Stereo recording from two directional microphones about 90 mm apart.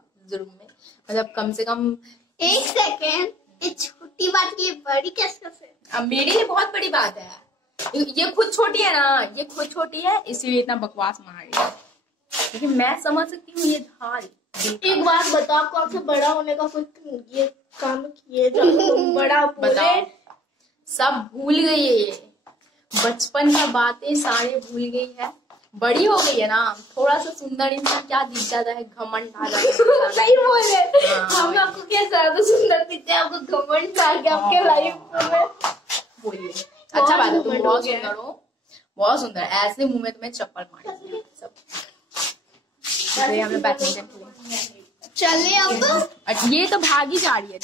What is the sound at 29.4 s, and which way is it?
A woman's voice, 40° left (ahead or behind).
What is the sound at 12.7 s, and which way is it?
A woman's voice, 25° left (ahead or behind).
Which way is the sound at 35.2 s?
15° left (ahead or behind).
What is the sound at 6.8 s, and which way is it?
A woman's voice, 35° left (ahead or behind).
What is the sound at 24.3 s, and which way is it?
A woman's voice, 20° left (ahead or behind).